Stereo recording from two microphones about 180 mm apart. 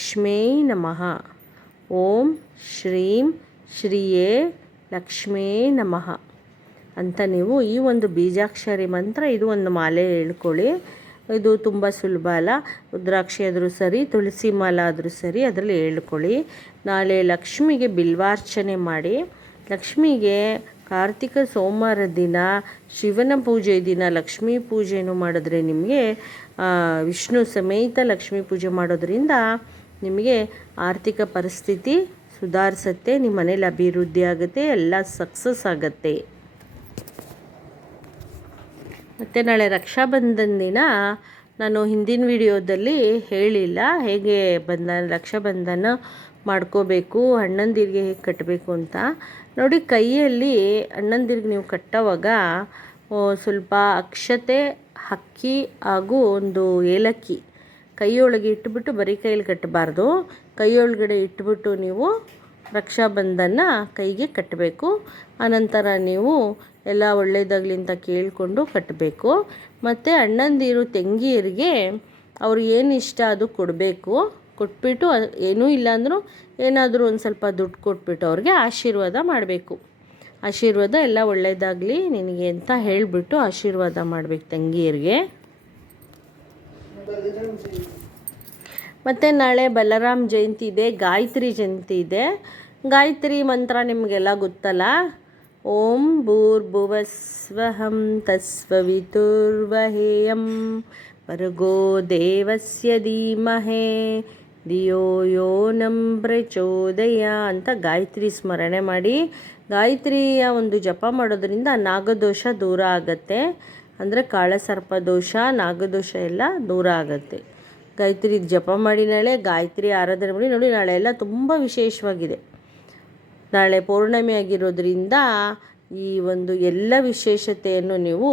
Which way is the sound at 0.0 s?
Centre (ahead or behind).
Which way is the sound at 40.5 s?
15° left (ahead or behind).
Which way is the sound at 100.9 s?
5° left (ahead or behind).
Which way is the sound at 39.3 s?
5° right (ahead or behind).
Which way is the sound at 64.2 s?
15° left (ahead or behind).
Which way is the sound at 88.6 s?
5° right (ahead or behind).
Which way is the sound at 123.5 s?
10° left (ahead or behind).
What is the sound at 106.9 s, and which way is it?
A woman's voice, 10° left (ahead or behind).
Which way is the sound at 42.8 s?
10° left (ahead or behind).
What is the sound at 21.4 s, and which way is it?
A woman's voice, 5° left (ahead or behind).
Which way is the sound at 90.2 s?
10° left (ahead or behind).